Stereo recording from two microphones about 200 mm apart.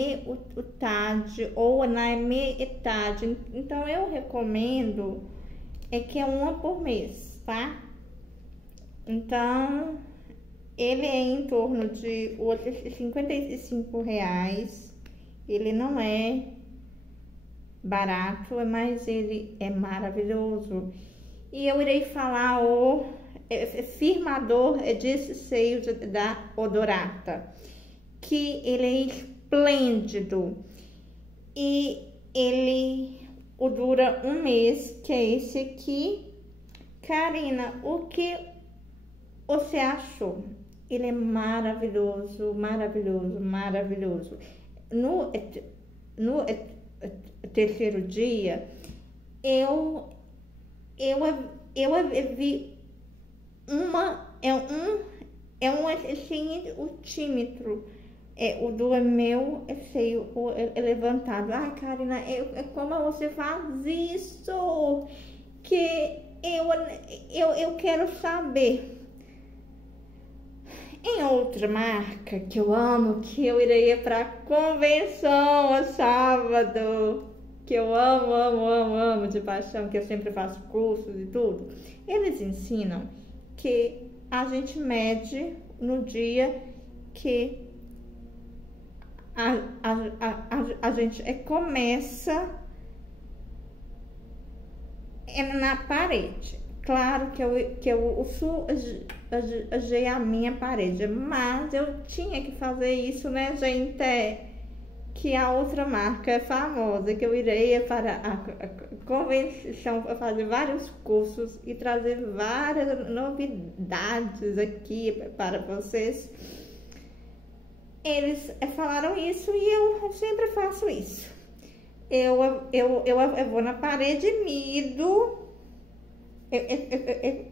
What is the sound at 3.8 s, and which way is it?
A woman's voice, 5° right (ahead or behind).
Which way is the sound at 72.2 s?
5° right (ahead or behind).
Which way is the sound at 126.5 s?
10° right (ahead or behind).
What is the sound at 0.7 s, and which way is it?
A woman's voice, 15° right (ahead or behind).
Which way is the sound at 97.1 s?
10° right (ahead or behind).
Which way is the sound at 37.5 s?
10° right (ahead or behind).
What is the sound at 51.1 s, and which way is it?
A woman's voice, 5° right (ahead or behind).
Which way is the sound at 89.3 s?
10° right (ahead or behind).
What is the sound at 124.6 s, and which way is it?
A woman's voice, 10° right (ahead or behind).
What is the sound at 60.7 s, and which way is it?
A woman's voice, 5° right (ahead or behind).